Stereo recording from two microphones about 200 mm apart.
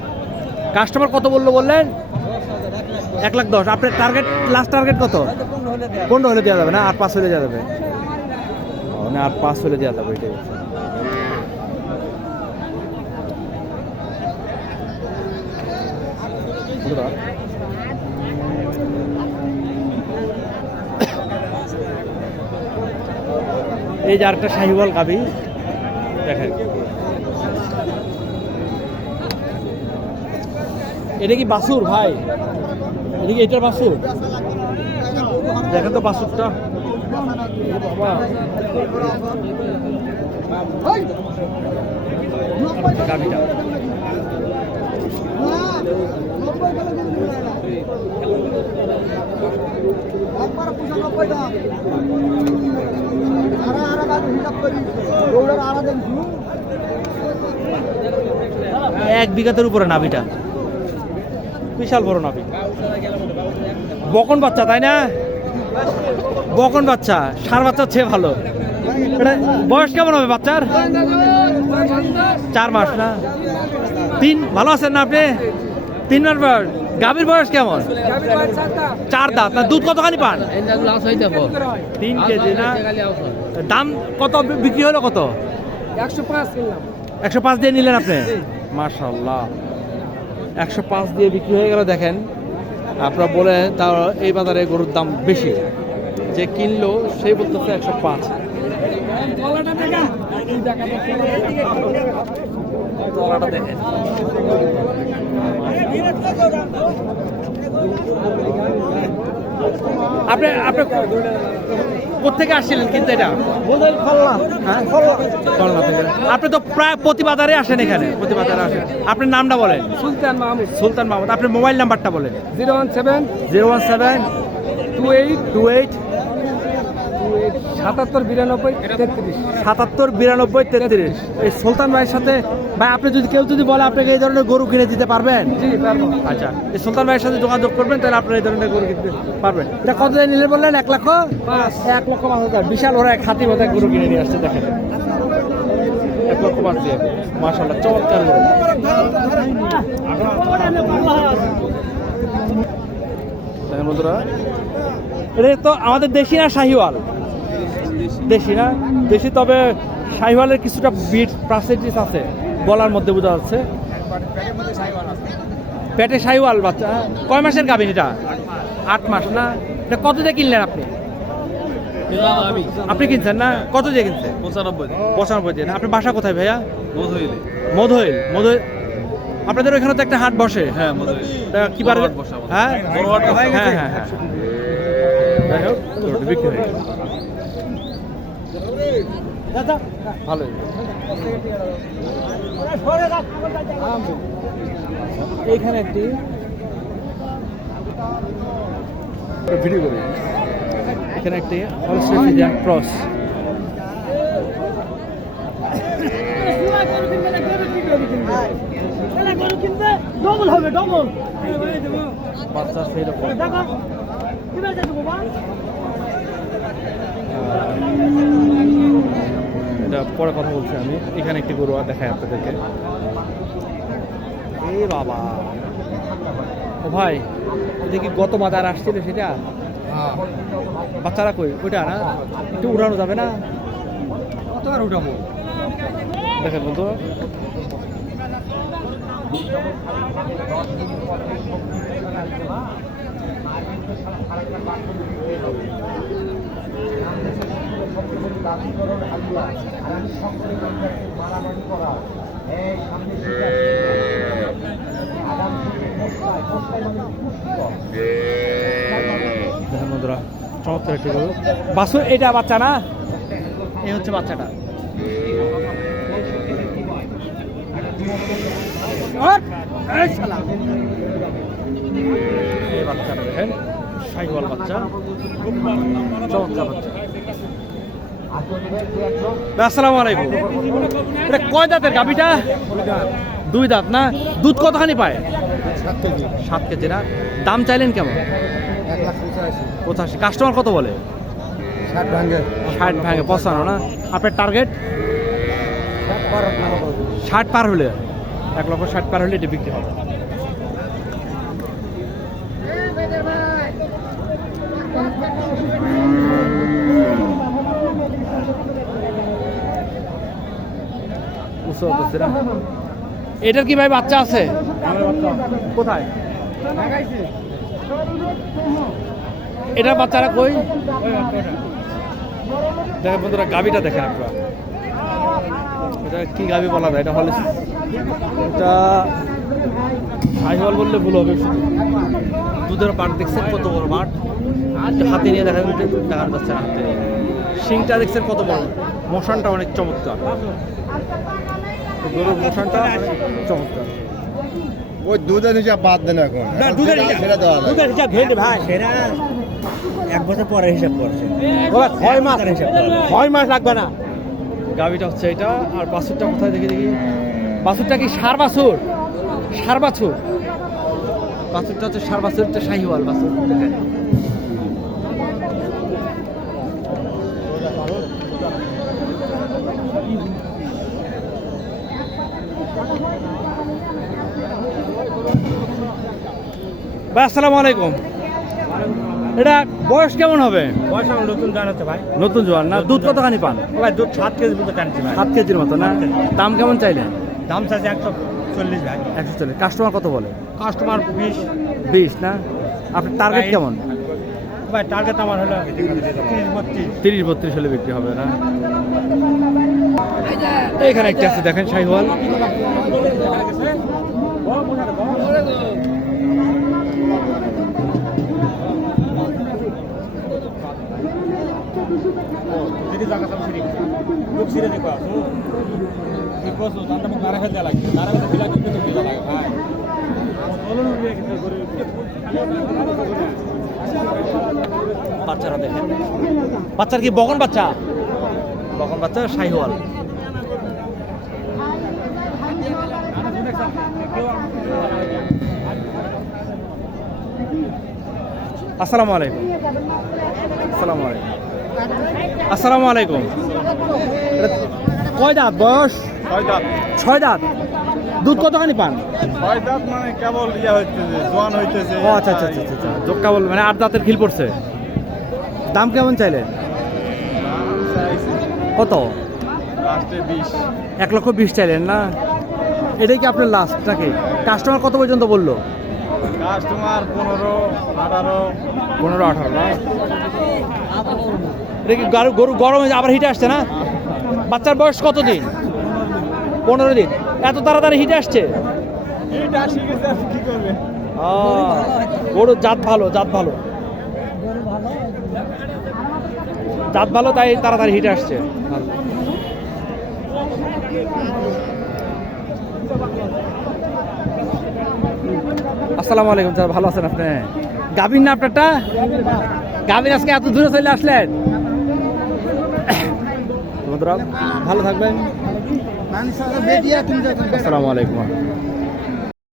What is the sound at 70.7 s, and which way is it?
Speech, 55° left (ahead or behind).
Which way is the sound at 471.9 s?
5° right (ahead or behind).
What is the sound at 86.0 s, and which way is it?
A man's voice, 5° right (ahead or behind).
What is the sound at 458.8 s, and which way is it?
Speech, 10° right (ahead or behind).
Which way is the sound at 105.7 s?
50° left (ahead or behind).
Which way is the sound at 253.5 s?
50° right (ahead or behind).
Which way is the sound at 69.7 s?
5° right (ahead or behind).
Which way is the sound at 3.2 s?
10° right (ahead or behind).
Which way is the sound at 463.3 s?
15° right (ahead or behind).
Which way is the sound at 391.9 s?
15° right (ahead or behind).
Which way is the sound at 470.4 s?
55° left (ahead or behind).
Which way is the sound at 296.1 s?
55° right (ahead or behind).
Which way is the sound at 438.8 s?
10° right (ahead or behind).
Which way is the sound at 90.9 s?
10° right (ahead or behind).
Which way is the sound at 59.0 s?
Centre (ahead or behind).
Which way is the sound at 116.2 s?
Centre (ahead or behind).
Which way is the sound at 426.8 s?
Centre (ahead or behind).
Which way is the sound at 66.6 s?
Centre (ahead or behind).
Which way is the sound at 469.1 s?
5° right (ahead or behind).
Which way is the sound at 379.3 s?
5° right (ahead or behind).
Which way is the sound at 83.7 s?
Centre (ahead or behind).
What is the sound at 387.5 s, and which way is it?
Speech, centre (ahead or behind).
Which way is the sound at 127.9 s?
5° right (ahead or behind).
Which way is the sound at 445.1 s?
25° right (ahead or behind).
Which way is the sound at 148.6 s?
55° right (ahead or behind).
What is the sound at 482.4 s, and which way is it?
Speech, 5° right (ahead or behind).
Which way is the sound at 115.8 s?
20° left (ahead or behind).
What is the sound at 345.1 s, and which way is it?
A man's voice, 60° right (ahead or behind).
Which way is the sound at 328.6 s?
15° right (ahead or behind).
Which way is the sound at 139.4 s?
15° right (ahead or behind).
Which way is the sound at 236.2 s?
30° right (ahead or behind).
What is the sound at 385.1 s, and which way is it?
A man's voice, 15° right (ahead or behind).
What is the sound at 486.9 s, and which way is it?
Speech, 10° right (ahead or behind).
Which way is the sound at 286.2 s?
Centre (ahead or behind).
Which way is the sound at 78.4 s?
15° right (ahead or behind).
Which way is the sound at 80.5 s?
60° left (ahead or behind).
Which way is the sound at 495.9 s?
10° right (ahead or behind).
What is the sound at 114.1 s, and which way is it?
Speech, 15° left (ahead or behind).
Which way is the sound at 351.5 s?
35° left (ahead or behind).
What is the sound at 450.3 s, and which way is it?
Speech, centre (ahead or behind).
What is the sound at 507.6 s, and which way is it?
Speech, centre (ahead or behind).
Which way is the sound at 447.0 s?
15° right (ahead or behind).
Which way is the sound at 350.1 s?
50° right (ahead or behind).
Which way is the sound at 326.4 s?
5° right (ahead or behind).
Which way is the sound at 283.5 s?
5° right (ahead or behind).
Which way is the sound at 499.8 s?
Centre (ahead or behind).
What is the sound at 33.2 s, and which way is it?
Speech, 25° right (ahead or behind).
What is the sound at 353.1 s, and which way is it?
A man's voice, 15° left (ahead or behind).